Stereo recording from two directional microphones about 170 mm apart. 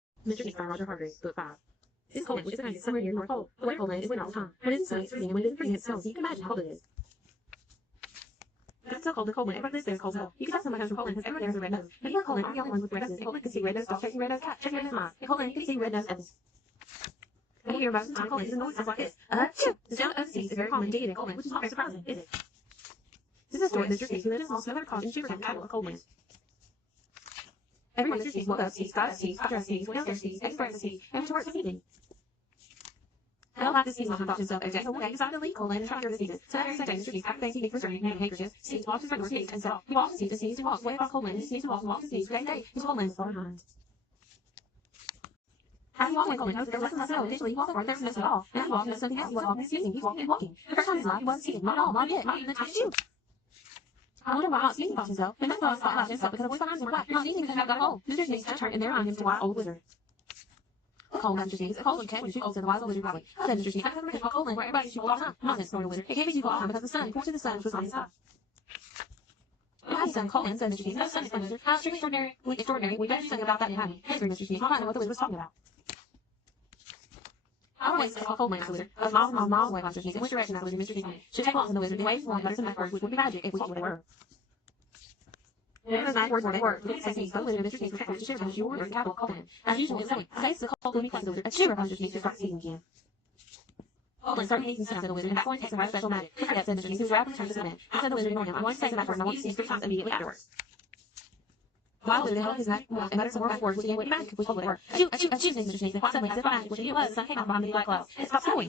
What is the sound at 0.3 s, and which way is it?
Speech, centre (ahead or behind).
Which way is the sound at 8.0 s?
10° left (ahead or behind).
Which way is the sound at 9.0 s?
10° left (ahead or behind).